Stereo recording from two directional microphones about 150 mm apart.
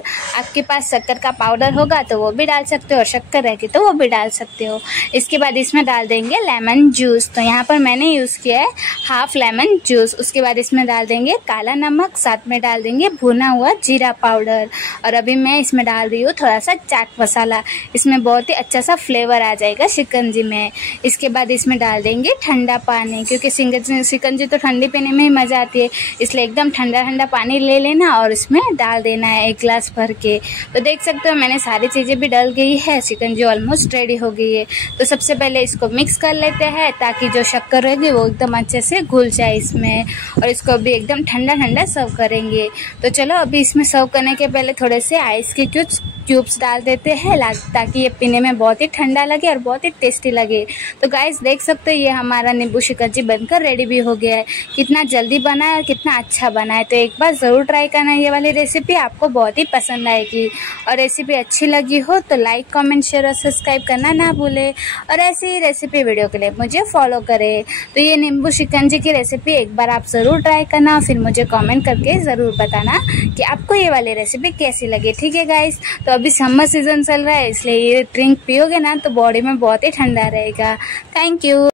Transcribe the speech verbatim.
आपके पास शक्कर का पाउडर होगा तो वो भी डाल सकते हो, और शक्कर रहेगी तो वो भी डाल सकते हो। इसके बाद इसमें डाल देंगे लेमन जूस। तो यहाँ पर मैंने यूज़ किया है हाफ लेमन जूस। उसके बाद इसमें डाल देंगे काला नमक, साथ में डाल देंगे भुना हुआ जीरा पाउडर, और अभी मैं इसमें डाल रही हूँ थोड़ा सा चाट मसाला। इसमें बहुत ही अच्छा सा फ्लेवर आ जाएगा शिकंजी में। इसके बाद इसमें डाल देंगे ठंडा पानी, क्योंकि शिकंजी तो ठंडी पीने में ही मज़ा आती है, इसलिए एकदम ठंडा ठंडा पानी ले लेना और इसमें डाल देना है एक गिलास भर के। तो देख सकते हो मैंने सारी चीज़ें भी डल गई है, शिकंजी ऑलमोस्ट रेडी हो गई है। तो सबसे पहले इसको मिक्स कर लेते हैं ताकि जो शक्कर रहेगी वो एकदम अच्छे से घुल जाए इसमें, और इसको भी एकदम ठंडा ठंडा सर्व करेंगे। तो चलो अभी इसमें सर्व करने के पहले थोड़े से आइस के क्यूब्स क्यूब्स डाल देते हैं ताकि ये पीने में बहुत ही ठंडा लगे और बहुत ही टेस्टी लगे। तो गाइस देख सकते हो ये हमारा नींबू शिकंजी बनकर रेडी भी हो गया है। कितना जल्दी बना है और कितना अच्छा बना है। तो एक बार ज़रूर ट्राई करना ये वाली रेसिपी, आपको बहुत ही पसंद आएगी। और रेसिपी अच्छी लगी हो तो लाइक कमेंट शेयर और सब्सक्राइब करना ना भूले, और ऐसी ही रेसिपी वीडियो के लिए मुझे फॉलो करें। तो ये नींबू शिकंजी की रेसिपी एक बार आप ज़रूर ट्राई करना, फिर मुझे कॉमेंट करके ज़रूर बताना कि आपको ये वाली रेसिपी कैसी लगी। ठीक है गाइस, तो अभी समर सीजन चल रहा है इसलिए ये ड्रिंक पियोगे ना तो बॉडी में बहुत ही ठंडा रहेगा। Thank you.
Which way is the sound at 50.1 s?
25° left (ahead or behind).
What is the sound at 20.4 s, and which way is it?
A woman's voice, 15° left (ahead or behind).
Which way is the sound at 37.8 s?
35° left (ahead or behind).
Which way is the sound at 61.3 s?
20° left (ahead or behind).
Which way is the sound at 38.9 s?
5° left (ahead or behind).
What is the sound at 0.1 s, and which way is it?
A woman's voice, 20° left (ahead or behind).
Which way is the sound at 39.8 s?
20° left (ahead or behind).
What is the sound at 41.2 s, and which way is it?
A woman's voice, 20° left (ahead or behind).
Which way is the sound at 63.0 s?
35° left (ahead or behind).